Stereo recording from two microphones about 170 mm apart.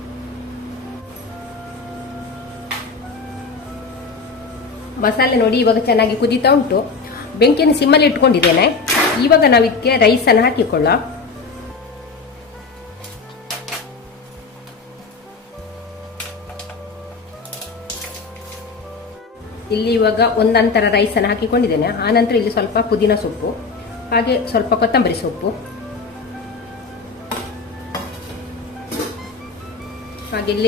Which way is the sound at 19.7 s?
70° left (ahead or behind).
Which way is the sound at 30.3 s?
75° left (ahead or behind).